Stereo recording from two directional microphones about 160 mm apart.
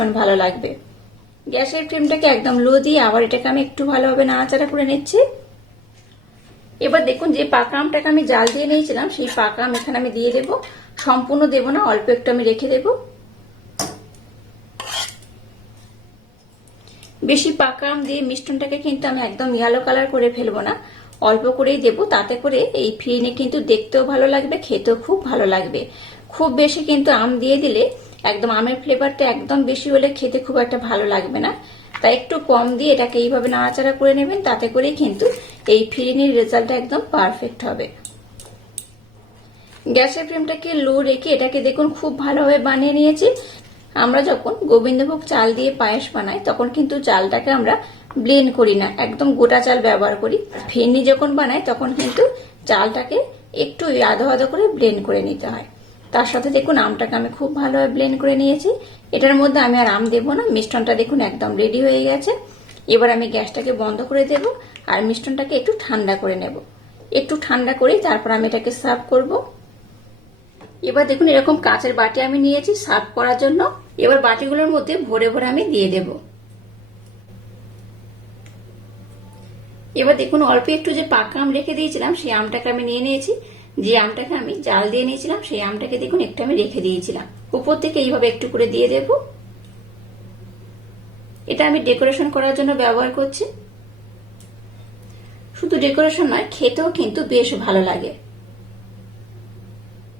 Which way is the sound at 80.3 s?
45° right (ahead or behind).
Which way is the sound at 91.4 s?
40° right (ahead or behind).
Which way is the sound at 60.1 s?
35° left (ahead or behind).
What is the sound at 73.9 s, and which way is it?
A woman's voice, 55° right (ahead or behind).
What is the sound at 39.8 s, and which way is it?
Speech, 35° left (ahead or behind).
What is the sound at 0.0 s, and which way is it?
A woman's voice, 35° left (ahead or behind).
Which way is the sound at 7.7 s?
15° left (ahead or behind).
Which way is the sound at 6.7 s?
5° right (ahead or behind).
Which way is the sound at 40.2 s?
30° left (ahead or behind).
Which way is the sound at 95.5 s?
40° right (ahead or behind).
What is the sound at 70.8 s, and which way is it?
A woman's voice, 25° left (ahead or behind).